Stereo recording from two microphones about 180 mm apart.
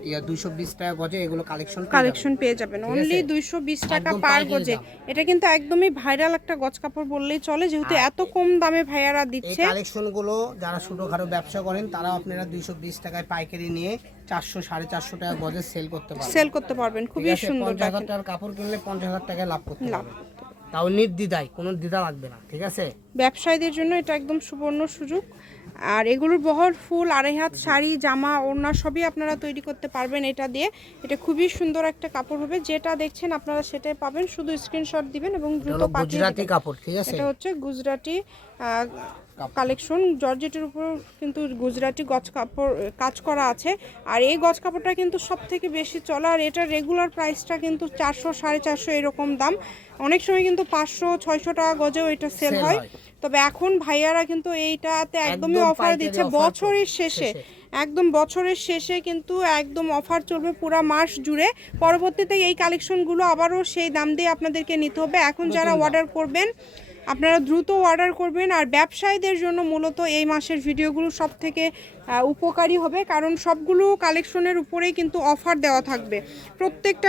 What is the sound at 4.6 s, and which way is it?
Speech, 5° right (ahead or behind).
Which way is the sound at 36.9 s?
25° left (ahead or behind).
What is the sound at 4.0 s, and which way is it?
Speech, 5° right (ahead or behind).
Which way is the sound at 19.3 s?
15° right (ahead or behind).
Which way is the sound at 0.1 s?
5° right (ahead or behind).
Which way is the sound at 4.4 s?
25° right (ahead or behind).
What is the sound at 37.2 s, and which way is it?
Speech, 5° left (ahead or behind).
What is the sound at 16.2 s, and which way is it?
Speech, centre (ahead or behind).